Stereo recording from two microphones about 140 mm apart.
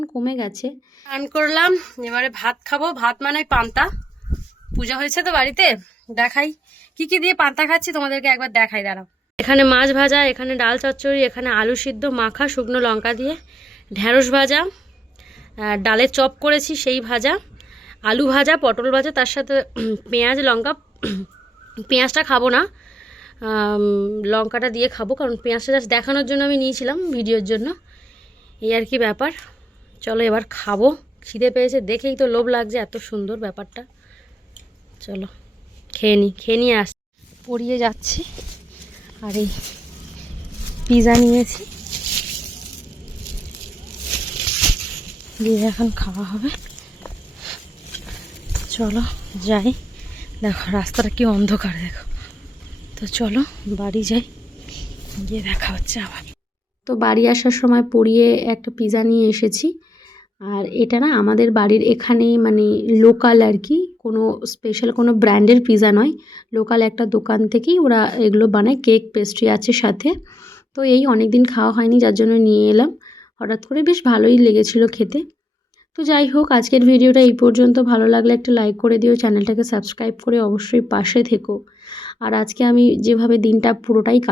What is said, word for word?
কমে গেছে। স্নান করলাম, এবারে ভাত খাবো। ভাত মানে পান্তা, পূজা হয়েছে তো বাড়িতে। দেখাই কি কি দিয়ে পান্তা খাচ্ছি তোমাদেরকে একবার দেখাই, দাঁড়াও। এখানে মাছ ভাজা, এখানে ডাল চচ্চড়ি, এখানে আলু সিদ্ধ মাখা শুকনো লঙ্কা দিয়ে, ঢেঁড়স ভাজা, ডালের চপ করেছি সেই ভাজা, আলু ভাজা, পটল ভাজা, তার সাথে পেঁয়াজ লঙ্কা। পেঁয়াজটা খাবো না, লঙ্কাটা দিয়ে খাবো, কারণ পেঁয়াজটা জাস্ট দেখানোর জন্য আমি নিয়েছিলাম ভিডিওর জন্য, এই আর কি ব্যাপার। চলো এবার খাবো, খিদে পেয়েছে, দেখেই তো লোভ লাগছে, এত সুন্দর ব্যাপারটা। চলো খেয়ে নিই, খেয়ে নিয়ে আসছি। পড়িয়ে যাচ্ছি, আর এই পিৎজা নিয়েছি, দিয়ে এখন খাওয়া হবে। চলো যাই, দেখো রাস্তাটা কি অন্ধকার দেখো। তো চলো বাড়ি যাই, গিয়ে দেখা হচ্ছে আবার। তো বাড়ি আসার সময় পড়িয়ে একটা পিৎজা নিয়ে এসেছি, আর এটা না আমাদের বাড়ির এখানেই মানে লোকাল আর কি, কোনো স্পেশাল কোনো ব্র্যান্ডের পিৎজা নয়, লোকাল একটা দোকান থেকেই ওরা এগুলো বানায়, কেক পেস্ট্রি আছে সাথে। তো এই অনেক দিন খাওয়া হয়নি, যার জন্য নিয়ে এলাম। হঠাৎ করে বেশ ভালোই লেগেছিলো খেতে। তো যাই হোক, আজকের ভিডিওটা এই পর্যন্ত। ভালো লাগলে একটা লাইক করে দিও, চ্যানেলটাকে সাবস্ক্রাইব করে অবশ্যই পাশে থেকো। আর আজকে আমি যেভাবে দিনটা পুরোটাই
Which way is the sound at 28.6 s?
5° left (ahead or behind).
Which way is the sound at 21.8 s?
5° left (ahead or behind).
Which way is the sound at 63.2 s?
30° left (ahead or behind).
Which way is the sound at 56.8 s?
25° left (ahead or behind).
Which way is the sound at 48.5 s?
10° left (ahead or behind).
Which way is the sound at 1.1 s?
5° left (ahead or behind).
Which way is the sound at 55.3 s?
10° left (ahead or behind).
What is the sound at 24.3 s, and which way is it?
Speech, 20° left (ahead or behind).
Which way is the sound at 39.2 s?
15° left (ahead or behind).